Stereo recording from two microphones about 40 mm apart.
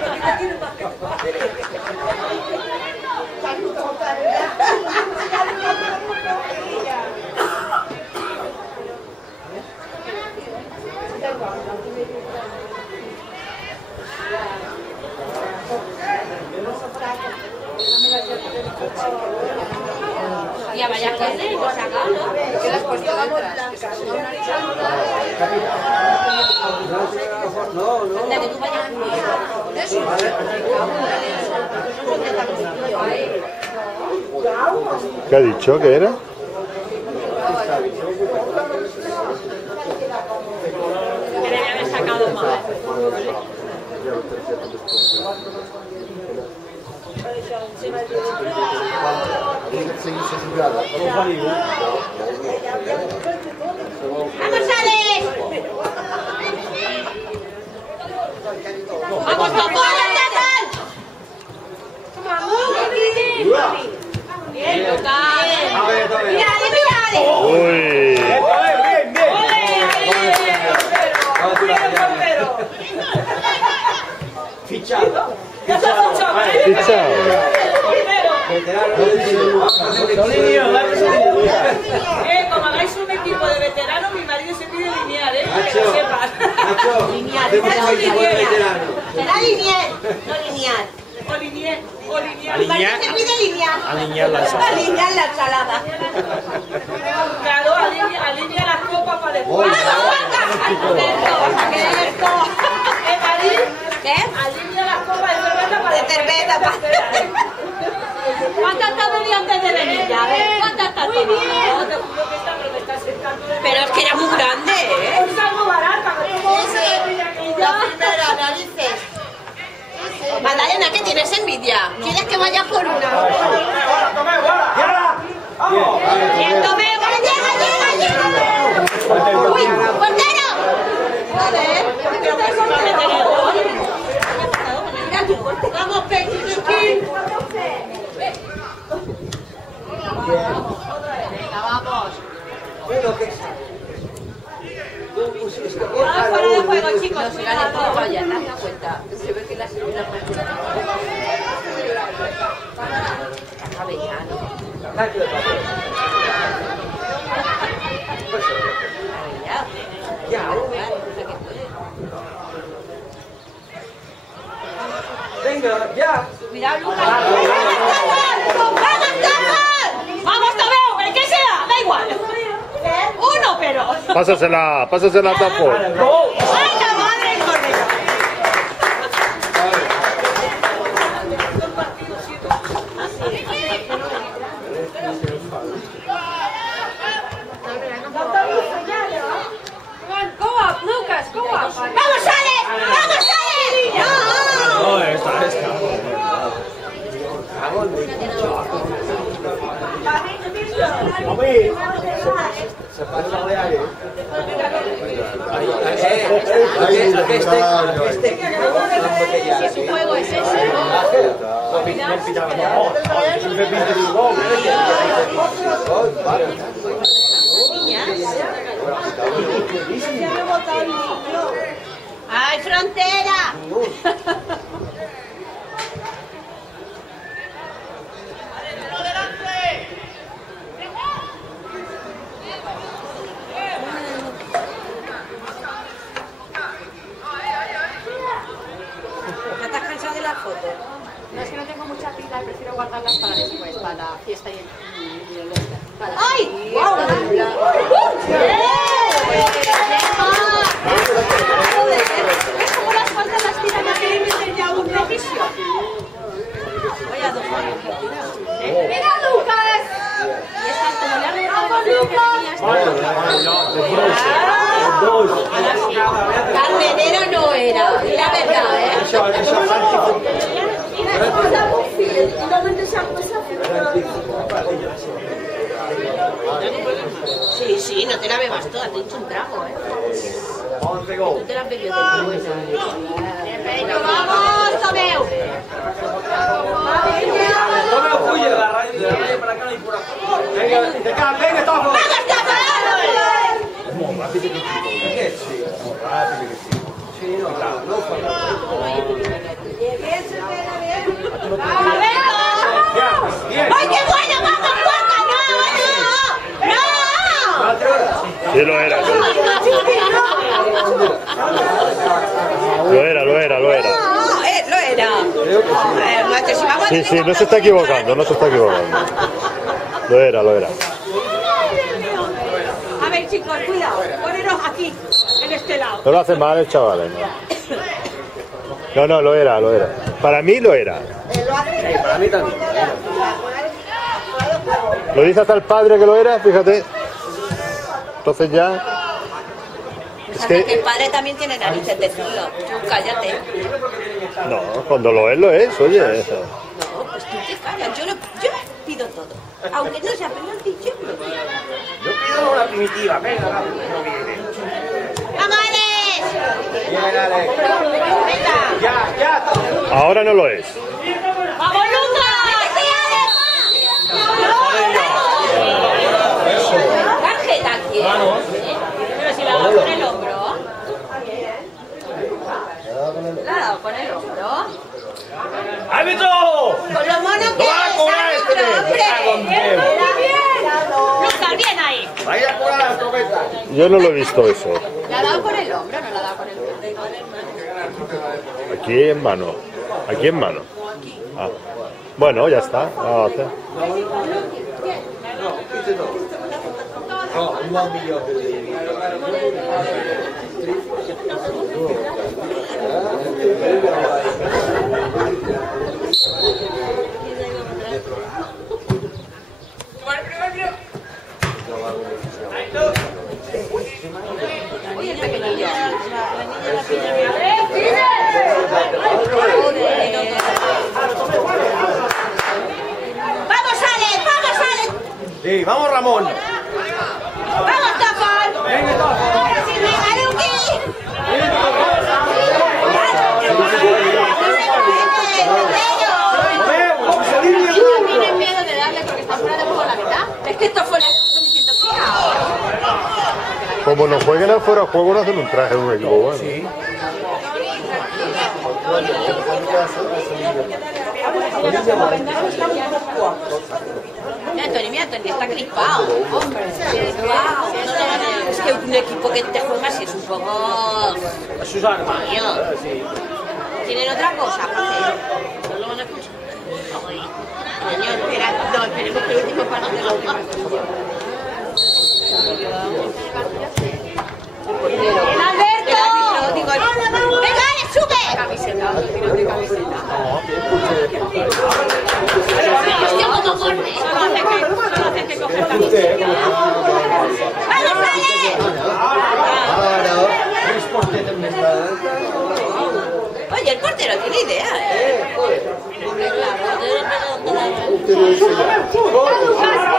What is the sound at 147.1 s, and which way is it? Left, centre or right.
A woman's voice, centre.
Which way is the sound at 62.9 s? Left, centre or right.
Right.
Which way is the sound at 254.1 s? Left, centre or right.
Right.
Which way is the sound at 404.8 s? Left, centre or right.
Centre.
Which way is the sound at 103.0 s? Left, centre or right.
Left.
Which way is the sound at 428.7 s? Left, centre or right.
Left.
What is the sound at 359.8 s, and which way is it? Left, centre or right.
A man's voice, centre.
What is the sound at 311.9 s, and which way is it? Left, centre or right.
Chatter, centre.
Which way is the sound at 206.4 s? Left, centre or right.
Centre.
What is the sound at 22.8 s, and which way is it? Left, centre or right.
Chatter, centre.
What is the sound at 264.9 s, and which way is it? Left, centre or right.
Chatter, left.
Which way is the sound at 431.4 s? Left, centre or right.
Left.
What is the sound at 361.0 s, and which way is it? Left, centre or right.
Chatter, centre.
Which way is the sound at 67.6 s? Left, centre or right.
Centre.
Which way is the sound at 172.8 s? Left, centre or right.
Left.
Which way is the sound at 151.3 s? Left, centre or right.
Centre.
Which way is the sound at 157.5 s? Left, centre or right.
Centre.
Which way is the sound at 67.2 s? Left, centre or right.
Centre.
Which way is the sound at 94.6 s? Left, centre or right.
Centre.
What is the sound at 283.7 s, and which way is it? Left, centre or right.
Speech, centre.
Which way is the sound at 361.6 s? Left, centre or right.
Centre.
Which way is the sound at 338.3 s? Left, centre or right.
Centre.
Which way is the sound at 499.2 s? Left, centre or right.
Centre.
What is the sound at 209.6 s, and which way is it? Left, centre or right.
Chatter, centre.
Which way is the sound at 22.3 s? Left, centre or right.
Left.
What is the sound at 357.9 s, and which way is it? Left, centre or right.
Chatter, centre.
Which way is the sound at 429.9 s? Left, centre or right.
Centre.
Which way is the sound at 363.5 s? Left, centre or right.
Centre.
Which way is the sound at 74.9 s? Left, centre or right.
Centre.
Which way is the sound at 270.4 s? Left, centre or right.
Right.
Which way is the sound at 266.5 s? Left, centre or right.
Centre.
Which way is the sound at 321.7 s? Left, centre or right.
Centre.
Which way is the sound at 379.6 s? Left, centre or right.
Centre.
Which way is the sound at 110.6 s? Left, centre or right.
Centre.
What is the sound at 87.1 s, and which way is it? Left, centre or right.
A woman's voice, centre.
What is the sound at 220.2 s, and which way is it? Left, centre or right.
Chatter, centre.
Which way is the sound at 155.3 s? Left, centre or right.
Centre.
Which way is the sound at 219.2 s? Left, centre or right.
Centre.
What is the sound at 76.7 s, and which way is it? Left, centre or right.
Speech, centre.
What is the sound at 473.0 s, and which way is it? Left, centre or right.
Speech, centre.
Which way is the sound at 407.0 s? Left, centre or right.
Centre.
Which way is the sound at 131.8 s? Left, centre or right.
Centre.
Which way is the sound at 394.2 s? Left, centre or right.
Centre.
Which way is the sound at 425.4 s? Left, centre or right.
Left.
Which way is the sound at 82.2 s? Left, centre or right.
Left.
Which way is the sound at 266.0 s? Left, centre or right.
Left.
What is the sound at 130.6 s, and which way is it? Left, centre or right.
Chatter, centre.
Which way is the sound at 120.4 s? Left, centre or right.
Centre.